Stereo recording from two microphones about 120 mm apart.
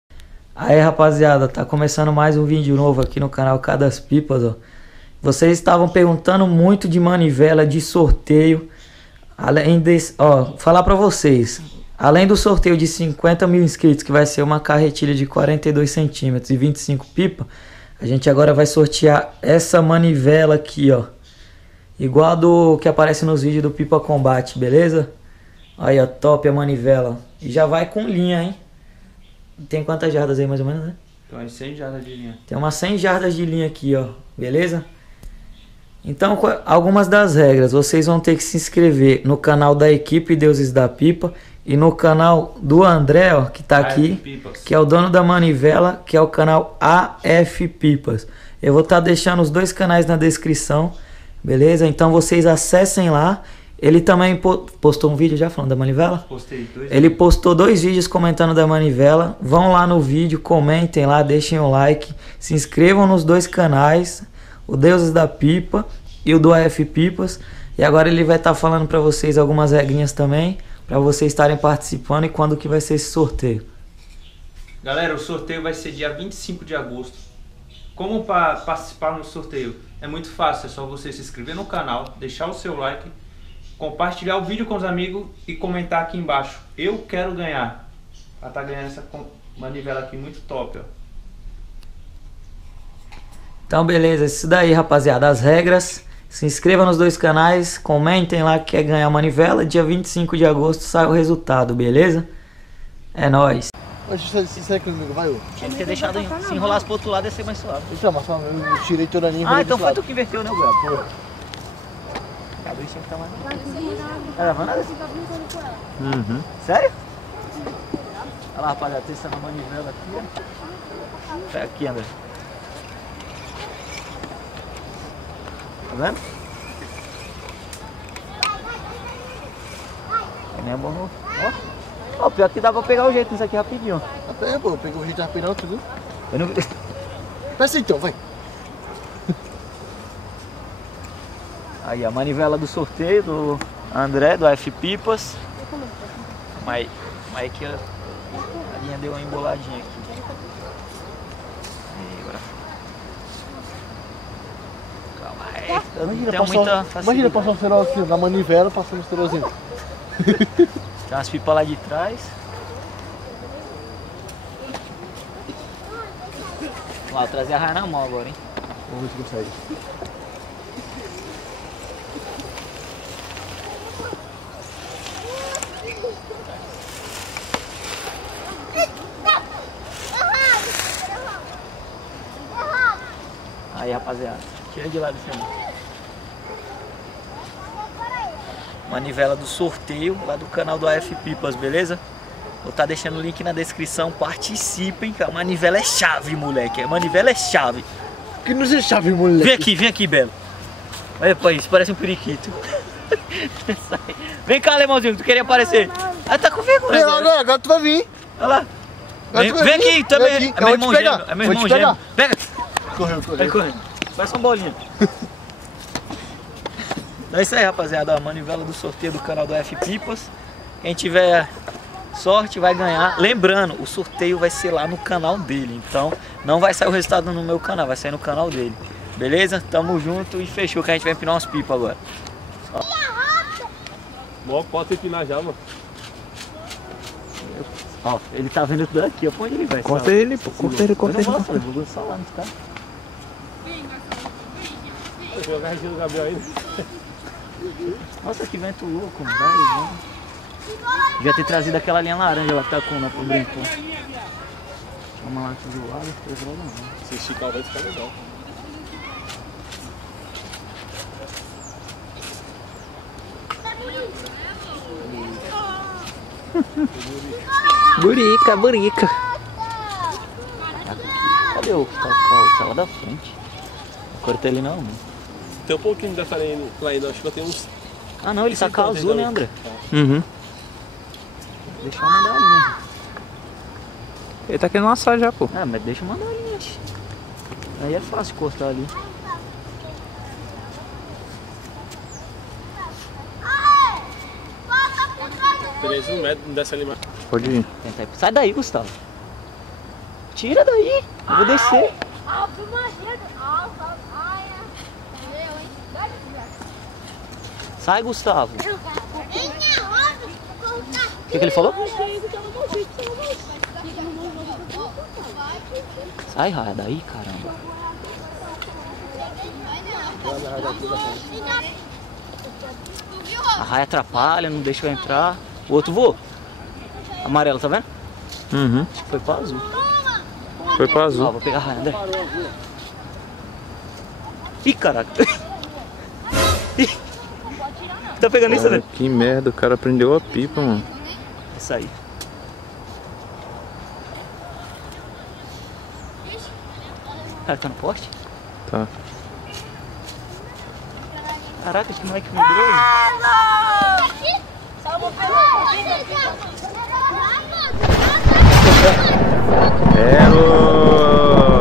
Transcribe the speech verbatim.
Aí, rapaziada, tá começando mais um vídeo novo aqui no canal K das Pipas, ó. Vocês estavam perguntando muito de manivela, de sorteio. Além desse, ó, falar pra vocês, além do sorteio de cinquenta mil inscritos, que vai ser uma carretilha de quarenta e dois centímetros e vinte e cinco pipa, a gente agora vai sortear essa manivela aqui, ó. Igual a do que aparece nos vídeos do Pipa Combate, beleza? Aí, ó, top a manivela. E já vai com linha, hein? Tem quantas jardas aí, mais ou menos, né? Tem umas cem jardas de linha. Tem umas cem jardas de linha aqui, ó. Beleza? Então, algumas das regras. Vocês vão ter que se inscrever no canal da equipe Deuses da Pipa e no canal do André, ó, que tá aqui, que é o dono da manivela, que é o canal A F Pipas. Eu vou estar tá deixando os dois canais na descrição, beleza? Então vocês acessem lá. Ele também postou um vídeo já falando da manivela? Postei dois Ele vídeos. postou dois vídeos comentando da manivela. Vão lá no vídeo, comentem lá, deixem o like. Se inscrevam nos dois canais, o Deuses da Pipa e o do A F Pipas. E agora ele vai estar tá falando para vocês algumas regrinhas também, para vocês estarem participando e quando que vai ser esse sorteio. Galera, o sorteio vai ser dia vinte e cinco de agosto. Como para participar no sorteio? É muito fácil, é só você se inscrever no canal, deixar o seu like, compartilhar o vídeo com os amigos e comentar aqui embaixo: eu quero ganhar. Ela tá ganhando essa manivela aqui muito top, ó. Então beleza, isso daí, rapaziada, as regras. Se inscreva nos dois canais, comentem lá que quer ganhar a manivela. Dia vinte e cinco de agosto sai o resultado, beleza? É nóis. Isso aí comigo, vai, ô. Tinha que ter deixado em, se enrolasse pro outro lado ia ser mais suave. Então, mas eu tirei toda a linha. Ah, então foi tu que inverteu, né, Goiás? Foi. Cabe isso tá mais. Tá gravando nada? Uhum. Sério? Olha lá, rapaziada, testando a manivela aqui, ó. Pega aqui, André. Tá vendo? É mesmo, ó. Ó, pior que dá pra pegar o jeito nisso aqui rapidinho. Até, pô, pegou o jeito rapidão, tudo. Eu não... Peça então, vai. Aí a manivela do sorteio do André, do A F Pipas. Mas, mas aqui a, a linha deu uma emboladinha aqui. Aí, agora. Calma aí. Imagina, passar, muita imagina passar um cerol assim, na manivela, passando um cerolzinho. Tem umas pipas lá de trás. Vamos lá, eu trazer a raia na mão agora, hein? Vamos ver se consegue. Aí, rapaziada, tira de lado esse aí. Manivela do sorteio lá do canal do A F Pipas, beleza? Vou estar deixando o link na descrição, participem, que a manivela é chave, moleque. A manivela é chave. Que não é chave, moleque? Vem aqui, vem aqui, Belo. Olha pra isso, parece um periquito. Vem cá, alemãozinho, tu queria aparecer. Ah, tá com vergonha. Agora, agora tu vai vir. Olha lá. Vem, vem aqui também. Aqui. É meu irmão gêmeo. É meu irmão gêmeo. Pega. Correu, correu. Vai correndo. Parece uma bolinha. Então é isso aí, rapaziada. A manivela do sorteio do canal do A F Pipas. Quem tiver sorte vai ganhar. Lembrando, o sorteio vai ser lá no canal dele. Então não vai sair o resultado no meu canal, vai sair no canal dele. Beleza? Tamo junto e fechou que a gente vai empinar umas pipas agora. Ó, pode empinar já, mano. Ó, ele tá vendo tudo aqui, ó. Pra onde ele vai? Corta ele, pô. Corta ele, corta ele. Eu vou só lá nos caras. Vou jogar aqui no Gabriel ainda. Nossa, que vento louco, mano. Devia ter trazido aquela linha laranja lá que tá com na pro brinco. Vamos lá aqui do lado. Se esticar vai ficar legal. Burica, burica. Cadê o que tá lá da frente? Corta ele não, mano. Tem um pouquinho dessa linha lá ainda, acho que eu tenho uns. Ah não, ele tá com azul, né, André? Uhum. Deixa eu mandar a linha. Ele tá querendo assar já, pô. Ah, mas deixa eu mandar a linha. Aí é fácil cortar ali. trezentos metros dessa ali. Pode ir. Sai daí, Gustavo. Tira daí. Eu vou descer. Sai, Gustavo. O que, que ele falou? Sai, raia, daí, caramba. A raia atrapalha, não deixa eu entrar. O outro voou. Amarelo, tá vendo? Uhum. Acho que foi pra azul. Foi pra azul. Ó, vou pegar a raia, André. Ih, caraca. Tá pegando isso, André? Que merda, o cara prendeu a pipa, mano. Isso aí. Cara, tá no poste? Tá. Caraca, que moleque medroso. É,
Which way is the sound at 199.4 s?
Centre (ahead or behind).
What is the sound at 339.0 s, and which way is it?
Speech, 20° left (ahead or behind).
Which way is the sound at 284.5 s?
10° left (ahead or behind).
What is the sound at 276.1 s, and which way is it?
Speech, 50° left (ahead or behind).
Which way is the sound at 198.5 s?
35° left (ahead or behind).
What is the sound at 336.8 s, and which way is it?
Speech, 30° left (ahead or behind).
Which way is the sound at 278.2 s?
40° left (ahead or behind).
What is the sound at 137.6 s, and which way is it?
Speech, 30° right (ahead or behind).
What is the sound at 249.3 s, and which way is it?
Speech, 30° right (ahead or behind).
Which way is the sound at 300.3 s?
45° left (ahead or behind).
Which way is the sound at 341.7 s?
35° left (ahead or behind).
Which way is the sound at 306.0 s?
35° right (ahead or behind).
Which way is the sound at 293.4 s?
25° right (ahead or behind).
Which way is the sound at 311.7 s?
40° right (ahead or behind).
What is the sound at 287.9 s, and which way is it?
Speech, 55° left (ahead or behind).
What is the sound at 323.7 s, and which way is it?
Speech, 35° left (ahead or behind).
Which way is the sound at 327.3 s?
35° left (ahead or behind).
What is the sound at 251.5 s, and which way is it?
Speech, 45° left (ahead or behind).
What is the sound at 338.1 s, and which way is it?
Speech, 30° left (ahead or behind).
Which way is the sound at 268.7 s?
20° left (ahead or behind).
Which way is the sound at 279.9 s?
10° left (ahead or behind).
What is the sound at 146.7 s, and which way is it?
Speech, centre (ahead or behind).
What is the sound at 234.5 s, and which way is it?
A man's voice, 45° left (ahead or behind).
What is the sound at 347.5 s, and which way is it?
Speech, 40° left (ahead or behind).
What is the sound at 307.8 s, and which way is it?
Speech, 40° left (ahead or behind).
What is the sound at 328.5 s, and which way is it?
Speech, 20° left (ahead or behind).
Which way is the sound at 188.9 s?
Centre (ahead or behind).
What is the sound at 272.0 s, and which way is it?
Speech, 30° right (ahead or behind).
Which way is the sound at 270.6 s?
30° right (ahead or behind).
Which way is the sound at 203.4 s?
10° right (ahead or behind).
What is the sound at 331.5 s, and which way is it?
Speech, 40° left (ahead or behind).